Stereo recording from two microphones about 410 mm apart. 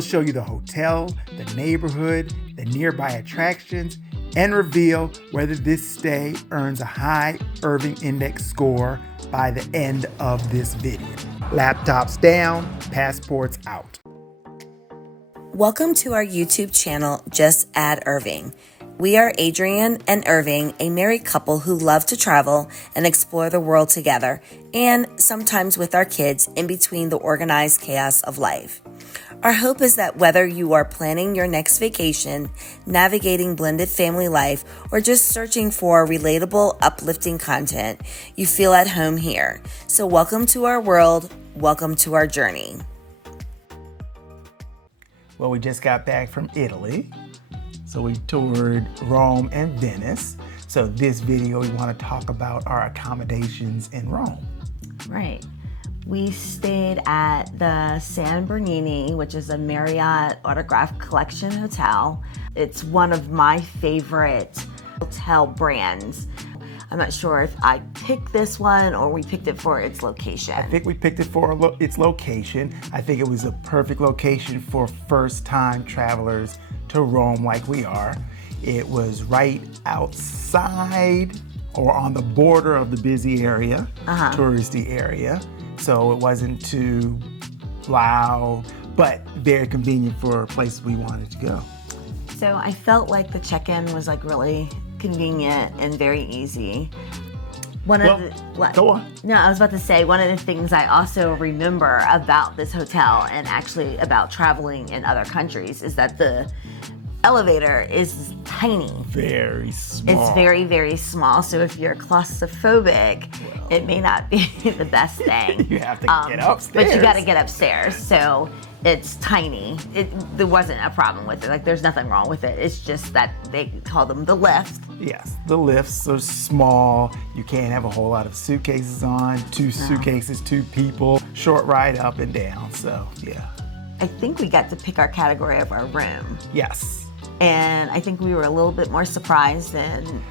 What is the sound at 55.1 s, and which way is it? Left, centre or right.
Speech, left.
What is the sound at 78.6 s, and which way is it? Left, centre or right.
Speech, right.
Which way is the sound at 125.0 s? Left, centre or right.
Right.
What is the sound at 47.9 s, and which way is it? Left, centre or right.
Speech, right.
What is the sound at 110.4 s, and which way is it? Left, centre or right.
Speech, left.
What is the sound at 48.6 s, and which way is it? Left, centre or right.
Speech, right.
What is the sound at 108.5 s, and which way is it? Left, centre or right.
Speech, left.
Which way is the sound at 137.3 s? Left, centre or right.
Left.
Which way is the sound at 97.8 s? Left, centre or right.
Left.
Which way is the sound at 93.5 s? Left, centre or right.
Left.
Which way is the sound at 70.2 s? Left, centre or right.
Left.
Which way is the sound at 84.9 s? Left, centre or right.
Right.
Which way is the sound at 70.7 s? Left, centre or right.
Right.